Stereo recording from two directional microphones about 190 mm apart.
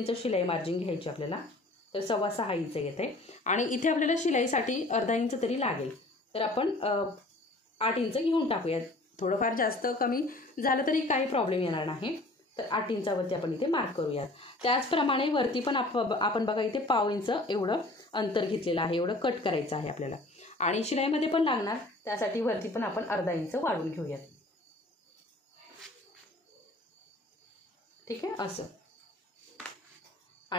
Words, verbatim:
त्याची शिलाई मार्जिन घ्यायची आपल्याला, तर सव्वा सहा इंच येते आणि इथे आपल्याला शिलाईसाठी अर्धा इंच तरी लागेल, तर आपण आठ इंच घेऊन टाकूयात. थोडंफार जास्त कमी झालं तरी काही प्रॉब्लेम येणार नाही, तर आठ इंचावरती आपण इथे मार्क करूयात. त्याचप्रमाणे वरती पण आपण बघा इथे पाव इंच एवढं अंतर घेतलेलं आहे, एवढं कट करायचं आहे आपल्याला आणि शिलाईमध्ये पण लागणार, त्यासाठी वरती पण आपण अर्धा इंच वाढवून घेऊयात. ठीक आहे, असं.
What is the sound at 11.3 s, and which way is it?
Speech, 30° left (ahead or behind).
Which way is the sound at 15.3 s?
25° left (ahead or behind).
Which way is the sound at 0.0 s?
30° left (ahead or behind).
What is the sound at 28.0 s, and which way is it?
A woman's voice, 20° left (ahead or behind).